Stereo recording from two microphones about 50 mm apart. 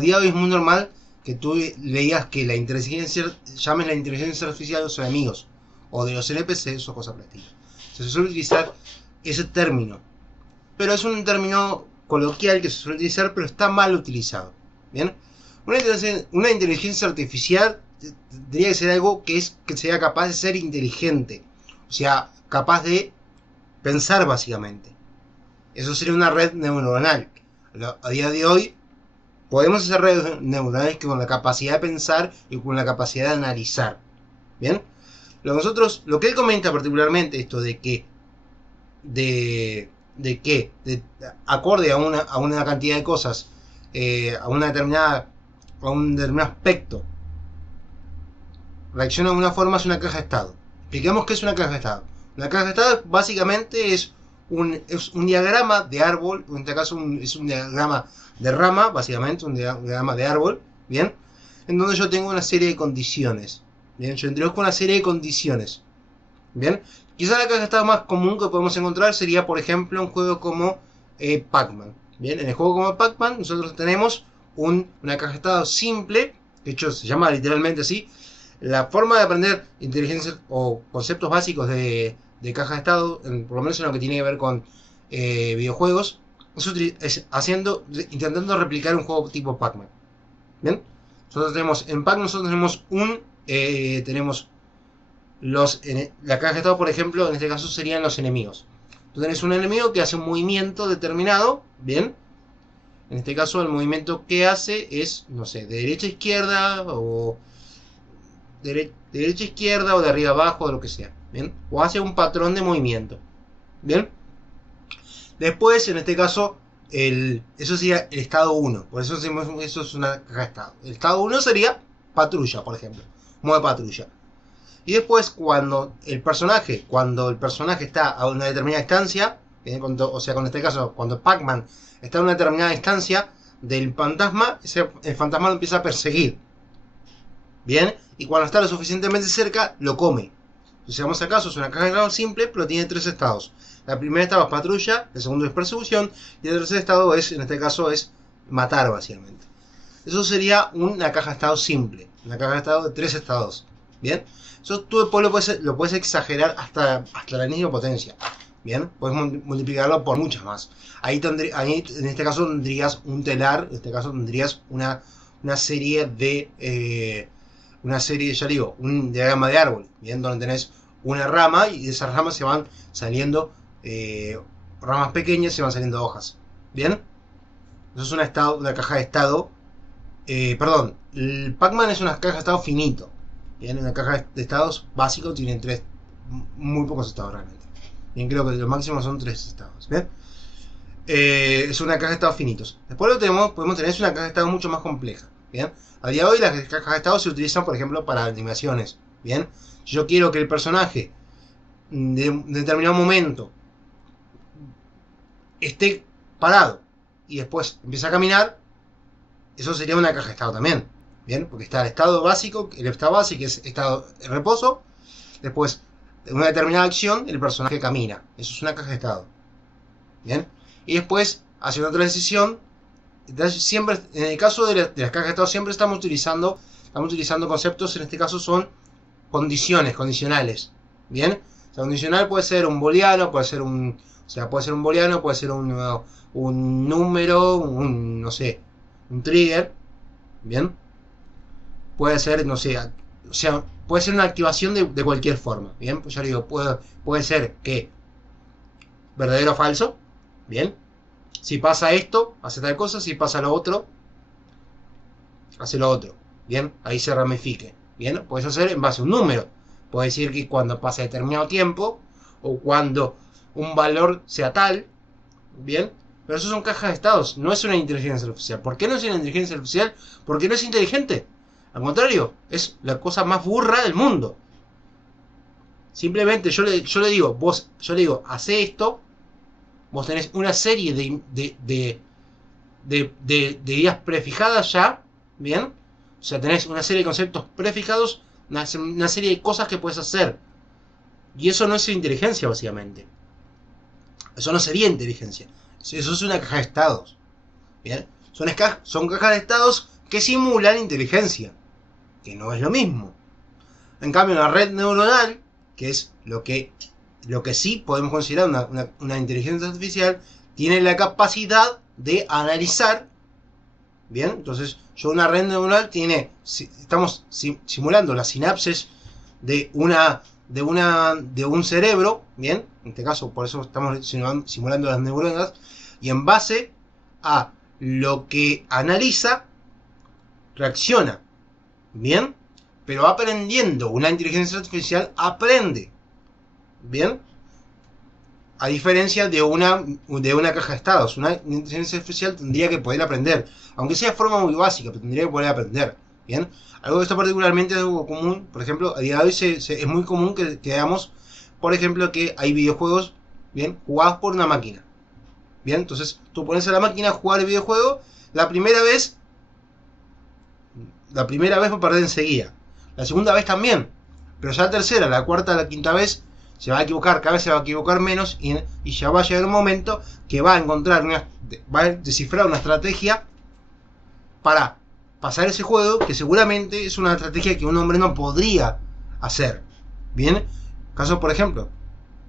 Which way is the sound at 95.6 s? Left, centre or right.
Centre.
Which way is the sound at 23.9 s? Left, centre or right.
Centre.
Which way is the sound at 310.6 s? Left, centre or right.
Centre.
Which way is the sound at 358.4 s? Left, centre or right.
Centre.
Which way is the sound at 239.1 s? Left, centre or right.
Centre.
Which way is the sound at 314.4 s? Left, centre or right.
Centre.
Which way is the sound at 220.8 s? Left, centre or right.
Centre.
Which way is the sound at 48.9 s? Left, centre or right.
Centre.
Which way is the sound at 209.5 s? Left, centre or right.
Centre.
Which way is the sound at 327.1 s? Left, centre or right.
Centre.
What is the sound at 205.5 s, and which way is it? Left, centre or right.
Speech, centre.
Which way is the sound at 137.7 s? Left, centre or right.
Centre.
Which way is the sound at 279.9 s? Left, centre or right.
Centre.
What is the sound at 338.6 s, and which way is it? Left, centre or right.
A man's voice, centre.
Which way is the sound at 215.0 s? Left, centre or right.
Centre.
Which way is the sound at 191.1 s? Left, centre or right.
Centre.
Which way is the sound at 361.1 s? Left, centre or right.
Centre.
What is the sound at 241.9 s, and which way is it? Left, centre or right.
Speech, centre.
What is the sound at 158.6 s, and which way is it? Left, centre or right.
Speech, centre.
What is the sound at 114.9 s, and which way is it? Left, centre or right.
Speech, centre.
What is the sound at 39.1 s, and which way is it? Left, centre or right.
A man's voice, centre.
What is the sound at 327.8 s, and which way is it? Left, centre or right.
Speech, centre.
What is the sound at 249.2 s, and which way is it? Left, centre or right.
Speech, centre.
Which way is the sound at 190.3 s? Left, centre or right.
Centre.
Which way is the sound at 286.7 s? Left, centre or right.
Centre.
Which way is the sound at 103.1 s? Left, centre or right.
Centre.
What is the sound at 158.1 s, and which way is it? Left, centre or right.
Speech, left.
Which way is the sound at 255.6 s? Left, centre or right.
Centre.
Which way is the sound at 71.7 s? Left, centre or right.
Centre.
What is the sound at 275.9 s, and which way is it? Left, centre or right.
Speech, centre.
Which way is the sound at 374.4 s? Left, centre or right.
Centre.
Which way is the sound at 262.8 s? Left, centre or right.
Centre.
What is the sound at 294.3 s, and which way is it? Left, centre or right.
Speech, centre.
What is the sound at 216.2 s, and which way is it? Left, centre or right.
Speech, centre.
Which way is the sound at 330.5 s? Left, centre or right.
Centre.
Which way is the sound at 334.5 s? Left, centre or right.
Centre.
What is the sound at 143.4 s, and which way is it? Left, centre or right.
Speech, centre.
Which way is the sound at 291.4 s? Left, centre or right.
Centre.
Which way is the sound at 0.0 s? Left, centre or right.
Centre.